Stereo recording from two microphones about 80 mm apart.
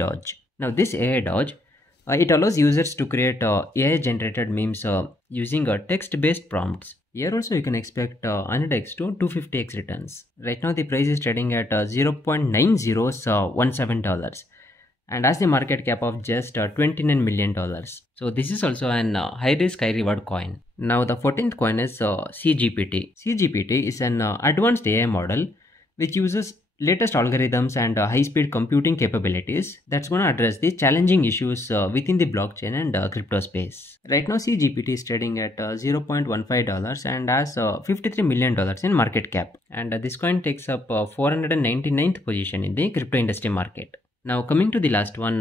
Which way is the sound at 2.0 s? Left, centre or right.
Left.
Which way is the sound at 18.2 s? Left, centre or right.
Left.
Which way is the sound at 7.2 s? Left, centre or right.
Left.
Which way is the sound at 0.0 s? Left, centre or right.
Left.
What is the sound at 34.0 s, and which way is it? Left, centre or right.
Speech, left.